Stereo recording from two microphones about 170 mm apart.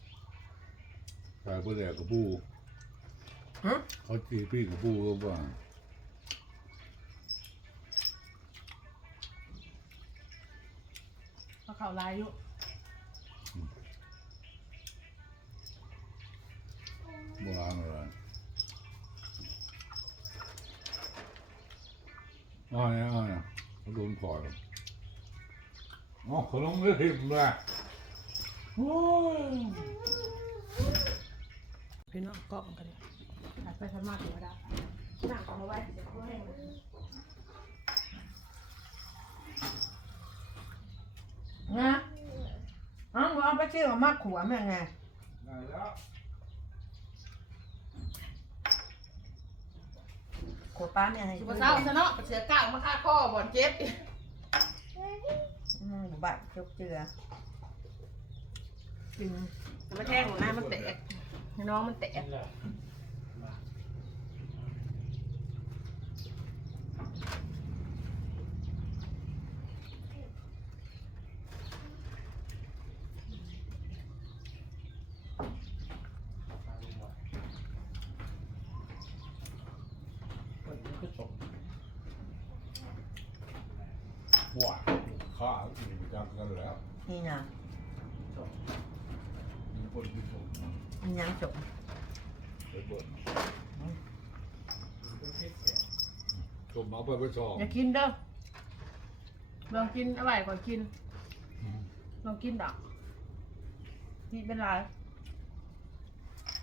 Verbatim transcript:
ขายไปแหลกกระปูฮะเขาจีพี่กระปูก็ว่าเขาข่าวลายอยู่โบราณเลยอ๋อเนี่ยอ๋อเนี่ยเขาโดนปล่อยอ๋อเขาลงไม่ถิ่มเลยพี่น้องเกาะกันเลยไปทำมาถึงเวลาหนักเอามาไว้เดี๋ยวเขาแห้งนะอ๋อเอาไปเชื่อมากขวาแม่ไงได้แล้วขวป้าเนี่ยให้ชุบเศร้าซะเนาะเสือก้าวมาฆ่าข้อบ่อนเจ็บอืมบัดชุบเจือจริงมันแทงหัวหน้ามันแตกน้องมันแตกว้าข้าวมีประจำกันแล้วนี่นะมีคนที่ส่งมียังส่งไปเปิดส่งมาไปไปส่งอย่ากินเด้อลองกินอร่อยกว่ากินลองกินดอกนี่เป็นไร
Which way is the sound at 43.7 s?
20° left (ahead or behind).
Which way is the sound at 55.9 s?
20° left (ahead or behind).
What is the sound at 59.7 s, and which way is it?
Speech, 10° right (ahead or behind).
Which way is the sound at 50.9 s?
15° left (ahead or behind).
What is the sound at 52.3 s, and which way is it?
A woman's voice, 25° right (ahead or behind).